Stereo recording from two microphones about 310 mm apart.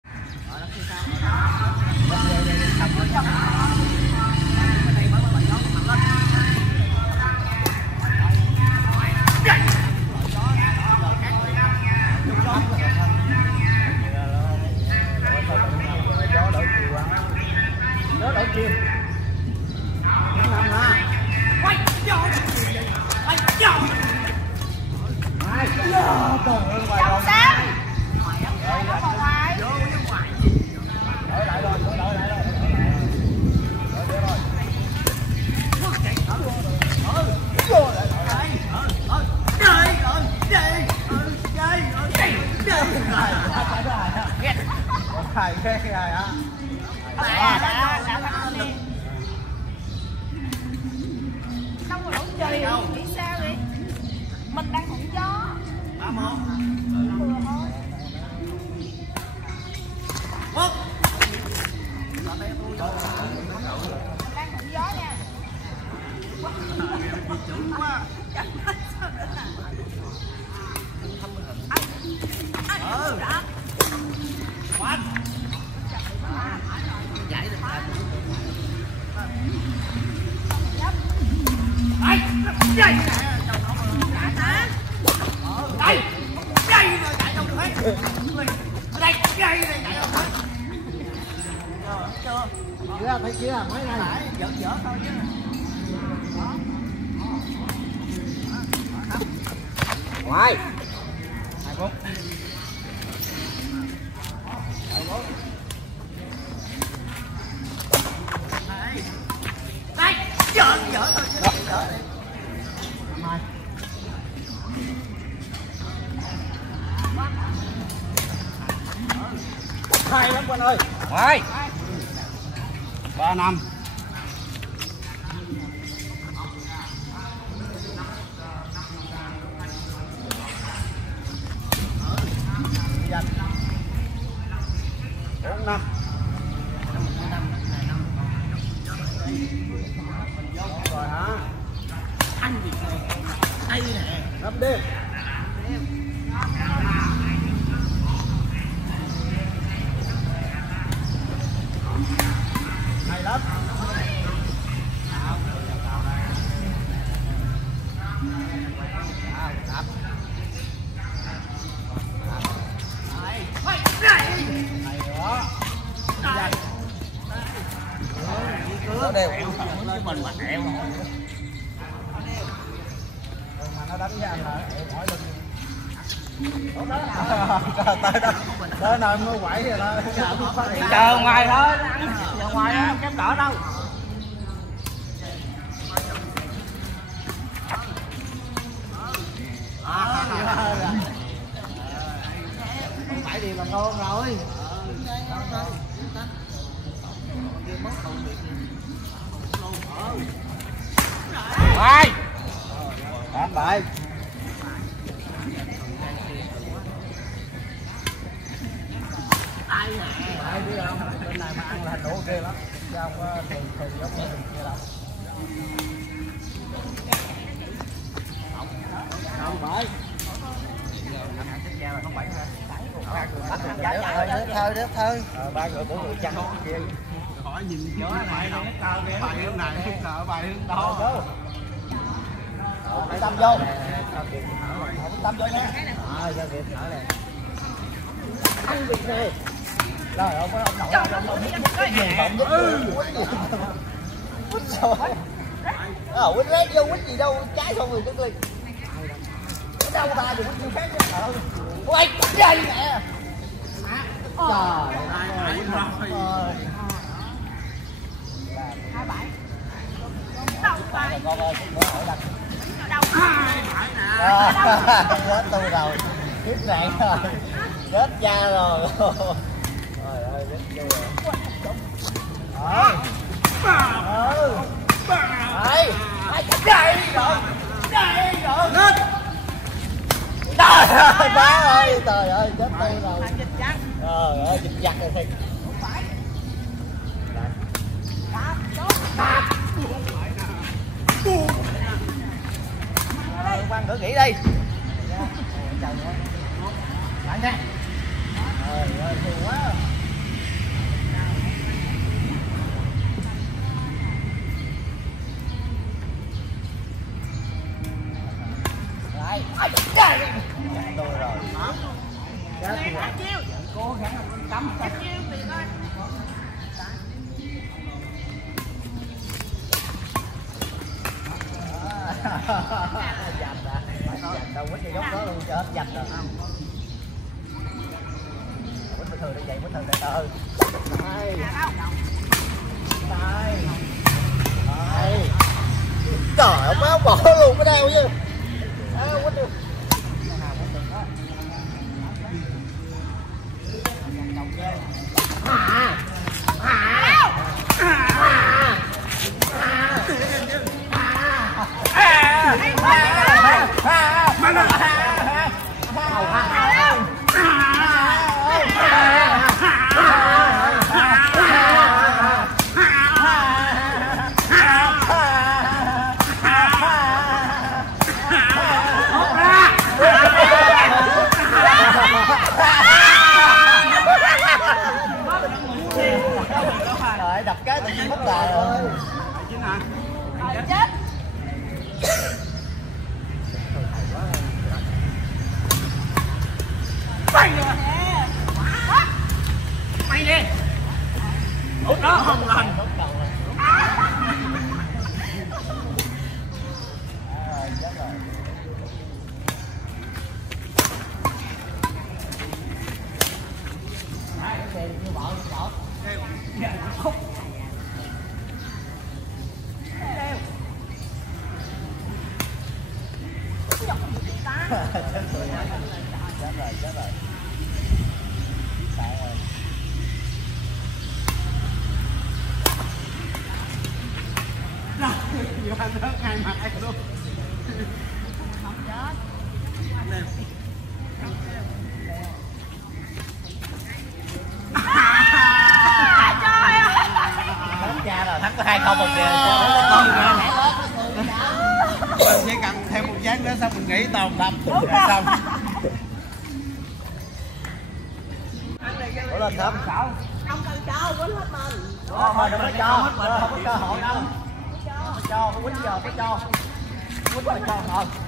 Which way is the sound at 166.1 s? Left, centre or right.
Centre.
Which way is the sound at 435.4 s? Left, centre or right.
Centre.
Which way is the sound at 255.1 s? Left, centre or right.
Centre.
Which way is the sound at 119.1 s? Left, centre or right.
Centre.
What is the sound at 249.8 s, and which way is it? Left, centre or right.
Speech, centre.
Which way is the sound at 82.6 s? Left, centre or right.
Centre.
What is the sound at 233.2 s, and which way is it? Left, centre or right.
Speech, centre.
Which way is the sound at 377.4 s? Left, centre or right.
Centre.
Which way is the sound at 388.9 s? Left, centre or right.
Centre.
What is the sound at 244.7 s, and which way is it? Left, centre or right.
Speech, centre.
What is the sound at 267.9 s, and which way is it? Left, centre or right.
Speech, centre.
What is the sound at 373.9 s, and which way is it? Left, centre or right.
Snicker, centre.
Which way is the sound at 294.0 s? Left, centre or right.
Centre.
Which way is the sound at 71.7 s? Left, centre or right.
Centre.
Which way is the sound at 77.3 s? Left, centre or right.
Centre.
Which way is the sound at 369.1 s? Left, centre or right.
Centre.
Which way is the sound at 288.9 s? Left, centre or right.
Centre.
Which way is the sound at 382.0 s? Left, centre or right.
Centre.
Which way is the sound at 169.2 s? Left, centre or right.
Centre.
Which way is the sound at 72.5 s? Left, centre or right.
Centre.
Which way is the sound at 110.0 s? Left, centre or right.
Centre.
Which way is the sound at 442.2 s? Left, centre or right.
Centre.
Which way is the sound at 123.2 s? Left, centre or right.
Centre.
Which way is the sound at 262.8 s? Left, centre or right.
Centre.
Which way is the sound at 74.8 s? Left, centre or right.
Centre.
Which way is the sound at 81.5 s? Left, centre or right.
Centre.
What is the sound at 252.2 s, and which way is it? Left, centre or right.
Whip, centre.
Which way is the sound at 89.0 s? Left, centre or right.
Centre.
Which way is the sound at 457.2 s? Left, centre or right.
Centre.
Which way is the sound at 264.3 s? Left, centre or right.
Centre.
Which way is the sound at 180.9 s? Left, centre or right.
Centre.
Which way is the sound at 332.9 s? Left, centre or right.
Centre.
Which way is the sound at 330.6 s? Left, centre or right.
Centre.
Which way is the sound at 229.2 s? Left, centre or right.
Centre.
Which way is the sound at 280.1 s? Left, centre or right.
Centre.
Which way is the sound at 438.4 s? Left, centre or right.
Centre.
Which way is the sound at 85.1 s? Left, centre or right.
Centre.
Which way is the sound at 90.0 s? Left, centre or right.
Centre.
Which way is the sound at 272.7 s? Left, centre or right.
Centre.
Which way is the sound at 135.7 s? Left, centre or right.
Centre.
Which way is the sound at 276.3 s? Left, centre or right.
Centre.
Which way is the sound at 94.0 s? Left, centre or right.
Centre.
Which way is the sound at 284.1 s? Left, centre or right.
Centre.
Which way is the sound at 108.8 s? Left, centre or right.
Centre.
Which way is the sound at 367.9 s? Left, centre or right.
Centre.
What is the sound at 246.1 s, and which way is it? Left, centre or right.
Speech, centre.